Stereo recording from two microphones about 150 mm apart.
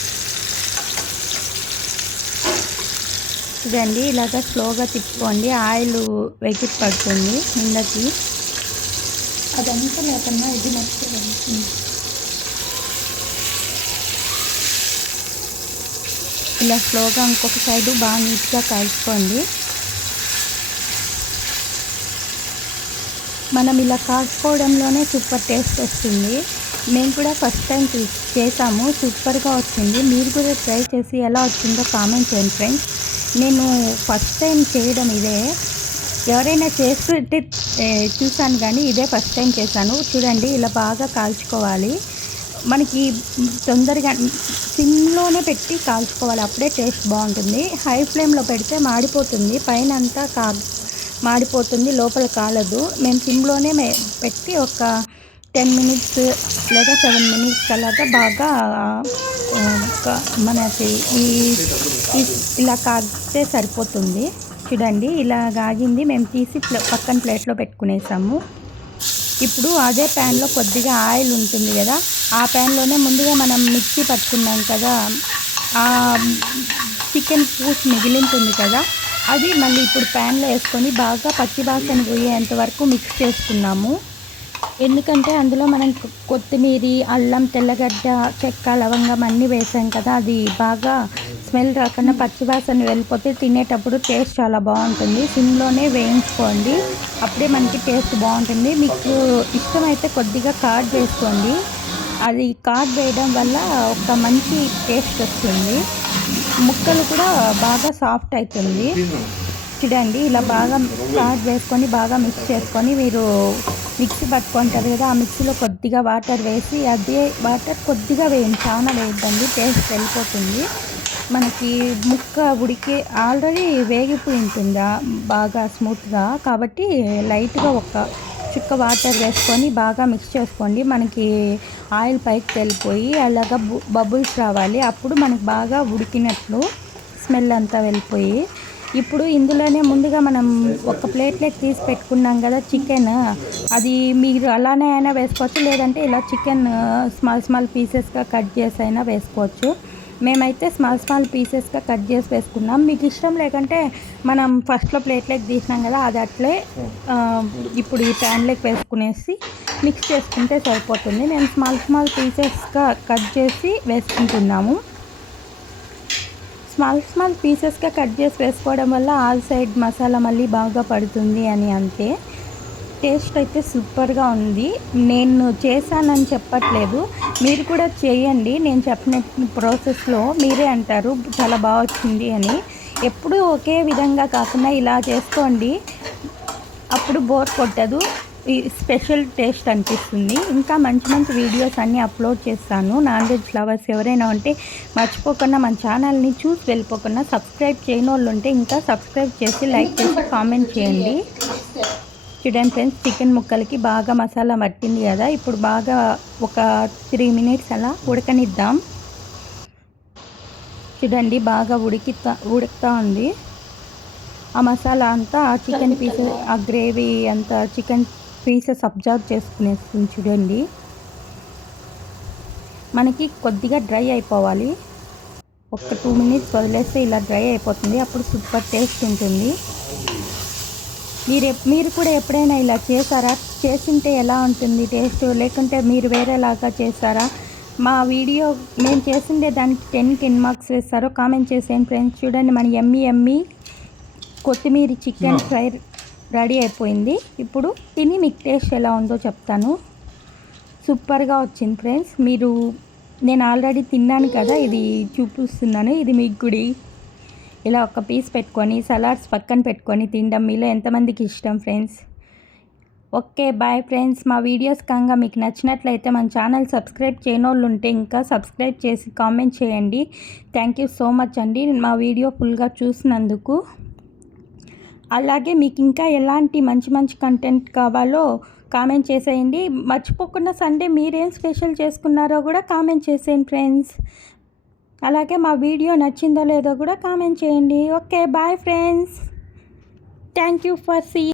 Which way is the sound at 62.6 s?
10° left (ahead or behind).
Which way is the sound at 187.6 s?
10° left (ahead or behind).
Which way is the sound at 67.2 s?
15° left (ahead or behind).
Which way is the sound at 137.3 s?
25° left (ahead or behind).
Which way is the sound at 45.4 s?
10° left (ahead or behind).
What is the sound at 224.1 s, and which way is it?
Speech, 20° left (ahead or behind).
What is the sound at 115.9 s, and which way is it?
Speech, 25° left (ahead or behind).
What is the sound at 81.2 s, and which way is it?
Stir, 5° left (ahead or behind).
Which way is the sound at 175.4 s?
15° left (ahead or behind).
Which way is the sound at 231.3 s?
20° left (ahead or behind).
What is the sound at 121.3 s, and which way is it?
Speech, 20° left (ahead or behind).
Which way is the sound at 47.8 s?
20° left (ahead or behind).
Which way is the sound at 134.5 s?
25° left (ahead or behind).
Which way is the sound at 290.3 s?
40° left (ahead or behind).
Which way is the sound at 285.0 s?
35° left (ahead or behind).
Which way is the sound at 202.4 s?
10° left (ahead or behind).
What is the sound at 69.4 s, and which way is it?
Speech, 10° left (ahead or behind).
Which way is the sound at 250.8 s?
25° left (ahead or behind).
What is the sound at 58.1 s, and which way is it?
Speech, 10° left (ahead or behind).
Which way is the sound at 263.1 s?
25° left (ahead or behind).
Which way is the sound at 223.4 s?
25° left (ahead or behind).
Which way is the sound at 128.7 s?
25° left (ahead or behind).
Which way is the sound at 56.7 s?
25° left (ahead or behind).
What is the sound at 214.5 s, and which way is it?
Speech, 25° left (ahead or behind).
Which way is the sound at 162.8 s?
20° left (ahead or behind).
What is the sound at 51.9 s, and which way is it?
Speech, 15° left (ahead or behind).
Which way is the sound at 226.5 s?
25° left (ahead or behind).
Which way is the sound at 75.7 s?
10° left (ahead or behind).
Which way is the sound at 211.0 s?
20° left (ahead or behind).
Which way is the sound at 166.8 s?
15° left (ahead or behind).